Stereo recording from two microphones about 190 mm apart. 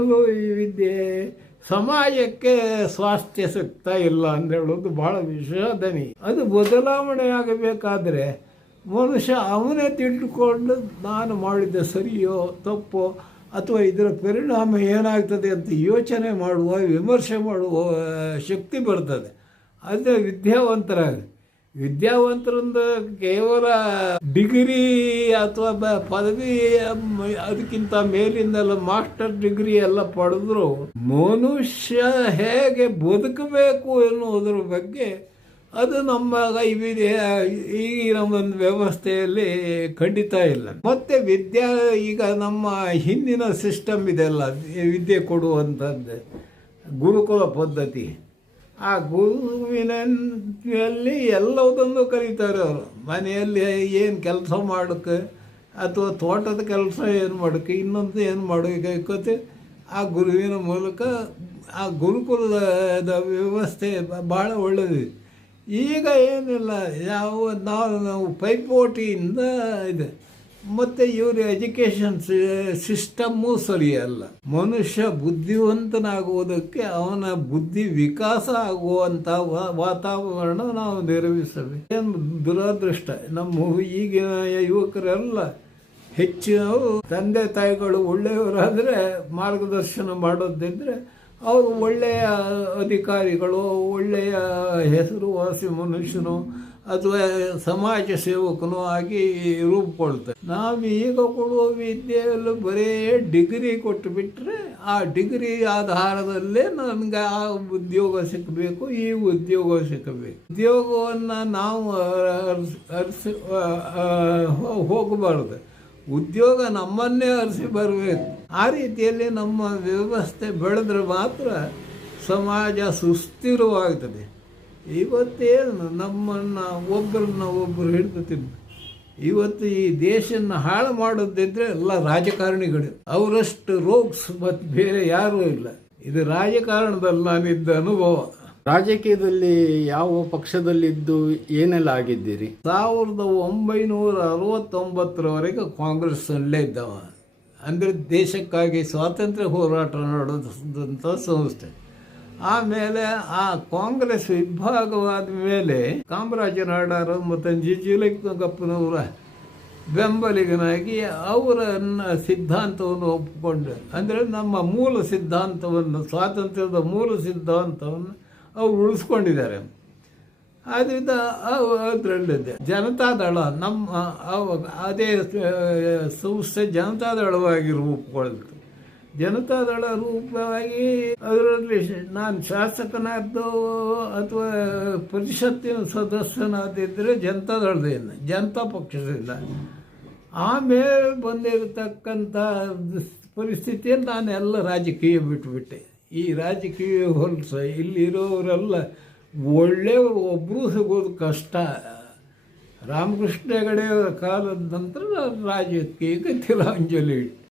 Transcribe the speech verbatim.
ವಿದ್ಯೆ ಸಮಾಜಕ್ಕೆ ಸ್ವಾಸ್ಥ್ಯ ಸಿಗ್ತಾ ಇಲ್ಲ ಅಂತ ಹೇಳೋದು ಬಹಳ ವಿಷಾದನಿ. ಅದು ಬದಲಾವಣೆ ಆಗಬೇಕಾದ್ರೆ ಮನುಷ್ಯ ಅವನೇ ತಿಳ್ಕೊಂಡು ನಾನು ಮಾಡಿದ್ದೆ ಸರಿಯೋ ತಪ್ಪೋ ಅಥವಾ ಇದರ ಪರಿಣಾಮ ಏನಾಗ್ತದೆ ಅಂತ ಯೋಚನೆ ಮಾಡುವ ವಿಮರ್ಶೆ ಮಾಡುವ ಶಕ್ತಿ ಬರ್ತದೆ. ಆದರೆ ವಿದ್ಯಾವಂತರಾಗಿ ವಿದ್ಯಾವಂತರಿಂದ ಕೇವಲ ಡಿಗ್ರಿ ಅಥವಾ ಪದವಿ ಅದಕ್ಕಿಂತ ಮೇಲಿಂದೆಲ್ಲ ಮಾಸ್ಟರ್ ಡಿಗ್ರಿ ಎಲ್ಲ ಪಡೆದ್ರು ಮನುಷ್ಯ ಹೇಗೆ ಬದುಕಬೇಕು ಎನ್ನುವುದರ ಬಗ್ಗೆ ಅದು ನಮ್ಮ ಈಗಿನ ಒಂದು ವ್ಯವಸ್ಥೆಯಲ್ಲಿ ಖಂಡಿತ ಇಲ್ಲ. ಮತ್ತು ವಿದ್ಯಾ ಈಗ ನಮ್ಮ ಹಿಂದಿನ ಸಿಸ್ಟಮ್ ಇದೆಲ್ಲ ವಿದ್ಯೆ ಕೊಡುವಂಥದ್ದು ಗುರುಕುಲ ಪದ್ಧತಿ. ಆ ಗುರುವಿನಲ್ಲಿ ಎಲ್ಲದನ್ನು ಕರೀತಾರೆ ಅವರು. ಮನೆಯಲ್ಲಿ ಏನು ಕೆಲಸ ಮಾಡೋಕ್ಕೆ ಅಥವಾ ತೋಟದ ಕೆಲಸ ಏನು ಮಾಡೋಕ್ಕೆ ಇನ್ನೊಂದು ಏನು ಮಾಡಬೇಕಾಗುತ್ತೆ ಆ ಗುರುವಿನ ಮೂಲಕ ಆ ಗುರುಕುಲದ ವ್ಯವಸ್ಥೆ ಭಾಳ ಒಳ್ಳೆಯದಿದೆ. ಈಗ ಏನಿಲ್ಲ, ಯಾವ ನಾವು ನಾವು ಪೈಪೋಟಿಯಿಂದ ಇದೆ. ಮತ್ತು ಇವ್ರ ಎಜುಕೇಷನ್ ಸಿಸ್ಟಮ್ಮು ಸರಿಯಲ್ಲ. ಮನುಷ್ಯ ಬುದ್ಧಿವಂತನಾಗುವುದಕ್ಕೆ ಅವನ ಬುದ್ಧಿ ವಿಕಾಸ ಆಗುವಂಥ ವಾತಾವರಣ ನಾವು ನಿರ್ಮಿಸಬೇಕು. ಏನು ದುರದೃಷ್ಟ, ನಮ್ಮ ಈಗಿನ ಯುವಕರೆಲ್ಲ ಹೆಚ್ಚಿನವರು ತಂದೆ ತಾಯಿಗಳು ಒಳ್ಳೆಯವರಾದರೆ ಮಾರ್ಗದರ್ಶನ ಮಾಡೋದಿದ್ದರೆ ಅವರು ಒಳ್ಳೆಯ ಅಧಿಕಾರಿಗಳು, ಒಳ್ಳೆಯ ಹೆಸರುವಾಸಿ ಮನುಷ್ಯನು ಅಥವಾ ಸಮಾಜ ಸೇವಕನೂ ಆಗಿ ರೂಪುಕೊಳ್ತಾರೆ. ನಾವು ಈಗ ಕೊಡುವ ವಿದ್ಯೆಯಲ್ಲೂ ಬರೀ ಡಿಗ್ರಿ ಕೊಟ್ಟು ಬಿಟ್ಟರೆ ಆ ಡಿಗ್ರಿ ಆಧಾರದಲ್ಲೇ ನನಗೆ ಆ ಉದ್ಯೋಗ ಸಿಕ್ಕಬೇಕು, ಈ ಉದ್ಯೋಗ ಸಿಕ್ಕಬೇಕು. ಉದ್ಯೋಗವನ್ನು ನಾವು ಅರಿಸಿ ಹೋಗಬಾರ್ದು, ಉದ್ಯೋಗ ನಮ್ಮನ್ನೇ ಅರಿಸಿ ಬರಬೇಕು. ಆ ರೀತಿಯಲ್ಲಿ ನಮ್ಮ ವ್ಯವಸ್ಥೆ ಬೆಳೆದ್ರೆ ಮಾತ್ರ ಸಮಾಜ ಸುಸ್ಥಿರವಾಗ್ತದೆ. ಇವತ್ತೇನು ನಮ್ಮನ್ನು ಒಬ್ಬರನ್ನ ಒಬ್ಬರು ಹಿಡ್ಕೊತೀವಿ. ಇವತ್ತು ಈ ದೇಶನ ಹಾಳು ಮಾಡೋದಿದ್ರೆ ಎಲ್ಲ ರಾಜಕಾರಣಿಗಳು, ಅವರಷ್ಟು ರೋಗ್ಸ್ ಮತ್ತು ಬೇರೆ ಯಾರೂ ಇಲ್ಲ. ಇದು ರಾಜಕಾರಣದಲ್ಲಿ ನಾನಿದ್ದ ಅನುಭವ. ರಾಜಕೀಯದಲ್ಲಿ ಯಾವ ಪಕ್ಷದಲ್ಲಿದ್ದು ಏನೆಲ್ಲ ಆಗಿದ್ದೀರಿ? ಸಾವಿರದ ಒಂಬೈನೂರ ಅರವತ್ತೊಂಬತ್ತರವರೆಗೆ ಕಾಂಗ್ರೆಸ್ನಲ್ಲೇ ಇದ್ದವ. ಅಂದರೆ ದೇಶಕ್ಕಾಗಿ ಸ್ವಾತಂತ್ರ್ಯ ಹೋರಾಟ ನಡೆದಂಥ ಸಂಸ್ಥೆ. ಆಮೇಲೆ ಆ ಕಾಂಗ್ರೆಸ್ ವಿಭಾಗವಾದ ಮೇಲೆ ಕಾಮರಾಜ ನಾಡಾರು ಮತ್ತು ಜಿಜಿಲಕ್ಕಪ್ಪನವರ ಬೆಂಬಲಿಗನಾಗಿ ಅವರನ್ನು ಸಿದ್ಧಾಂತವನ್ನು ಒಪ್ಪಿಕೊಂಡು, ಅಂದರೆ ನಮ್ಮ ಮೂಲ ಸಿದ್ಧಾಂತವನ್ನು, ಸ್ವಾತಂತ್ರ್ಯದ ಮೂಲ ಸಿದ್ಧಾಂತವನ್ನು ಅವರು ಉಳಿಸ್ಕೊಂಡಿದ್ದಾರೆ. ಆದ್ದರಿಂದ ಅದರಲ್ಲಿದೆ ಜನತಾದಳ, ನಮ್ಮ ಅದೇ ಸಂಸ್ಥೆ ಜನತಾದಳವಾಗಿ ರೂಪುಗೊಳ್ತು. ಜನತಾದಳ ರೂಪವಾಗಿ ಅದರಲ್ಲಿ ನಾನು ಶಾಸಕನಾದ್ದು ಅಥವಾ ಪರಿಷತ್ತಿನ ಸದಸ್ಯನಾದಿದ್ದರೆ ಜನತಾದಳದಿಂದ, ಜನತಾ ಪಕ್ಷದಿಂದ. ಆಮೇಲೆ ಬಂದಿರತಕ್ಕಂಥ ಪರಿಸ್ಥಿತಿಯಲ್ಲಿ ನಾನು ಎಲ್ಲ ರಾಜಕೀಯ ಬಿಟ್ಟುಬಿಟ್ಟೆ. ಈ ರಾಜಕೀಯ ಹೊಲಸ ಇಲ್ಲಿರೋರೆಲ್ಲ ಒಳ್ಳೆಯವರು ಒಬ್ಬರೂ ಸಿಗೋದು ಕಷ್ಟ. ರಾಮಕೃಷ್ಣ ಹೆಗಡೆಯವರ ಕಾಲದ ನಂತರ ರಾಜಕೀಯಕ್ಕೆ ತಿಲಾಂಜಲಿ ಇಟ್ಟು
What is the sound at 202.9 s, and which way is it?
Speech, 5° left (ahead or behind).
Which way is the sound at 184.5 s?
10° left (ahead or behind).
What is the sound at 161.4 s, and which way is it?
Speech, 5° left (ahead or behind).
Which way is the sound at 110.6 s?
5° left (ahead or behind).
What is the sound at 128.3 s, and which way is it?
Speech, 5° left (ahead or behind).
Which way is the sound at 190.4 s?
10° left (ahead or behind).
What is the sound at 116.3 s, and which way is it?
A man's voice, 5° left (ahead or behind).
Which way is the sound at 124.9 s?
5° left (ahead or behind).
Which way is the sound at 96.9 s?
Centre (ahead or behind).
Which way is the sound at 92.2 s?
10° left (ahead or behind).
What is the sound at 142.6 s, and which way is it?
A man's voice, 5° left (ahead or behind).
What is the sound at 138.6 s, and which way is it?
Speech, 10° right (ahead or behind).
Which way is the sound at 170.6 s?
5° left (ahead or behind).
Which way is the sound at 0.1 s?
10° left (ahead or behind).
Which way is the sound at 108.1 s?
10° left (ahead or behind).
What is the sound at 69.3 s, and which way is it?
A man's voice, 5° left (ahead or behind).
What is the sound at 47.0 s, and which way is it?
Speech, 10° left (ahead or behind).